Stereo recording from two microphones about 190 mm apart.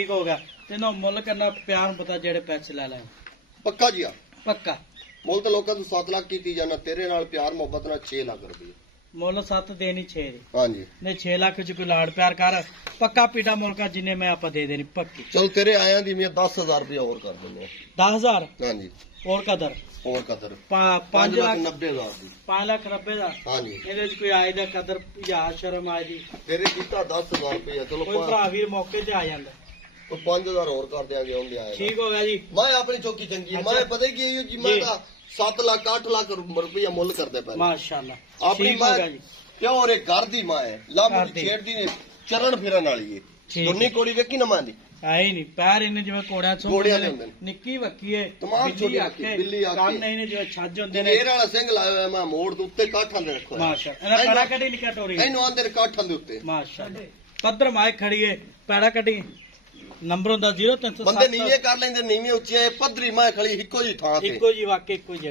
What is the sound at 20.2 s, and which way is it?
Speech, 55° left (ahead or behind).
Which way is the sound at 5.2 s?
45° left (ahead or behind).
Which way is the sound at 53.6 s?
55° left (ahead or behind).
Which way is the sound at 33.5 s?
35° left (ahead or behind).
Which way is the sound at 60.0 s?
40° left (ahead or behind).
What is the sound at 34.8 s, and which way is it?
A man's voice, 20° left (ahead or behind).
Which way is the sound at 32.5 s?
20° left (ahead or behind).